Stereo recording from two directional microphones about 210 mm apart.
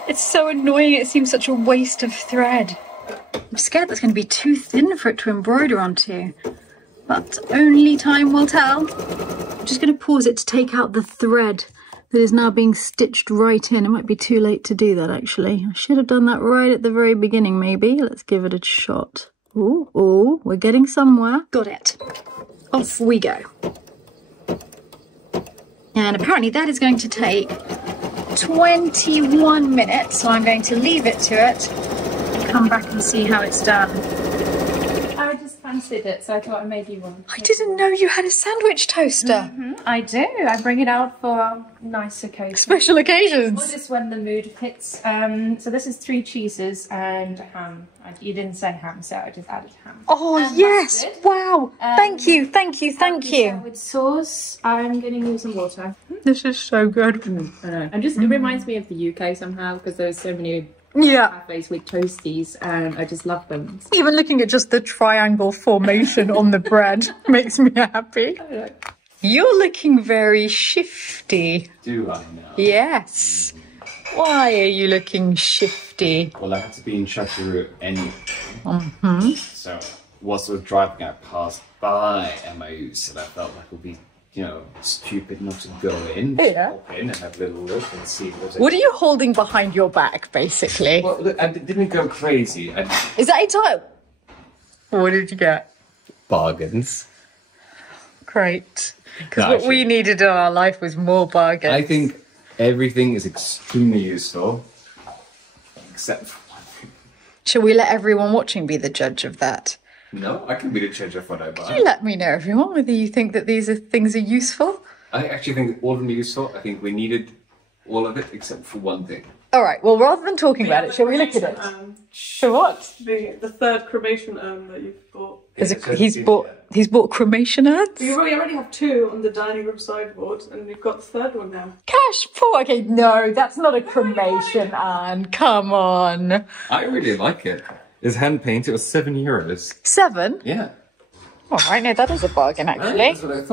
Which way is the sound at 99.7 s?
5° right (ahead or behind).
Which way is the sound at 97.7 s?
5° right (ahead or behind).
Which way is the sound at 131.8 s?
5° left (ahead or behind).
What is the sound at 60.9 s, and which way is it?
A woman's voice, 15° left (ahead or behind).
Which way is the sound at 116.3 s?
5° left (ahead or behind).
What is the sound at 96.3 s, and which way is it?
Speech, 5° left (ahead or behind).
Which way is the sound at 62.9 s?
5° left (ahead or behind).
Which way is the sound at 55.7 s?
Centre (ahead or behind).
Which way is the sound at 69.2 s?
5° right (ahead or behind).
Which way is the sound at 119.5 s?
Centre (ahead or behind).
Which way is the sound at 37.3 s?
10° left (ahead or behind).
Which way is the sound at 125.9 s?
10° left (ahead or behind).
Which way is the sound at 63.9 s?
15° left (ahead or behind).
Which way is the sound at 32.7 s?
5° left (ahead or behind).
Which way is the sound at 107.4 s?
Centre (ahead or behind).